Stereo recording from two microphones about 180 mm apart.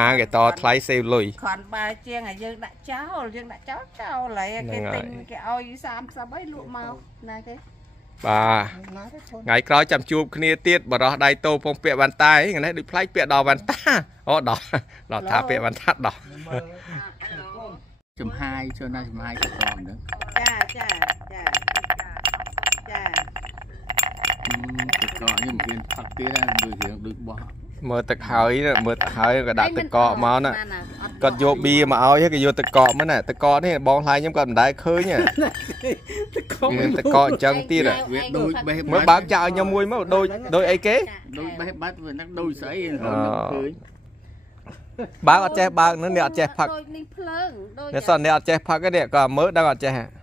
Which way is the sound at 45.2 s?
5° left (ahead or behind).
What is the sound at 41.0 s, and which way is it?
A woman's voice, 45° left (ahead or behind).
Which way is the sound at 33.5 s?
5° right (ahead or behind).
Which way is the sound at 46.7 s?
55° left (ahead or behind).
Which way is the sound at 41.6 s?
15° right (ahead or behind).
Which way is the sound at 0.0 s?
10° right (ahead or behind).